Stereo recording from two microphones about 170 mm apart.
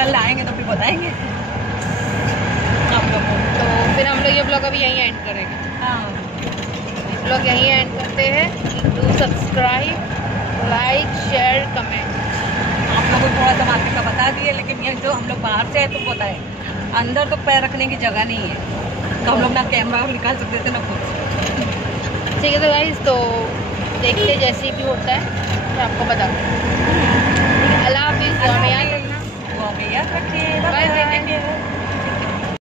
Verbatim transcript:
कल आएंगे तो फिर बताएंगे आप लोग को। तो फिर हम लोग ये ब्लॉग अभी यहीं एंड करेंगे। हाँ, ब्लॉग यहीं एंड करते हैं। Do subscribe, like, share, comment. आप लोगों को थोड़ा सा मार्केट का बता दिए, लेकिन ये जो हम लोग बाहर से है तो पता है अंदर तो पैर रखने की जगह नहीं है, तो हम लोग ना कैमरा निकाल सकते थे ना खुद। ठीक है तो गाइस, तो देखते जैसे भी होता है तो आपको बता दें। अल्लाह हाफिज़, दुआ में याद रखना, दुआ में याद रखिए, बाय बाय।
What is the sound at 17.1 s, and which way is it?
Speech, 20° right (ahead or behind).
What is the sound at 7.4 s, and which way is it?
Speech, 25° left (ahead or behind).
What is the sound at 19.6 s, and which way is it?
Speech, 20° right (ahead or behind).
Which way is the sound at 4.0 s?
30° left (ahead or behind).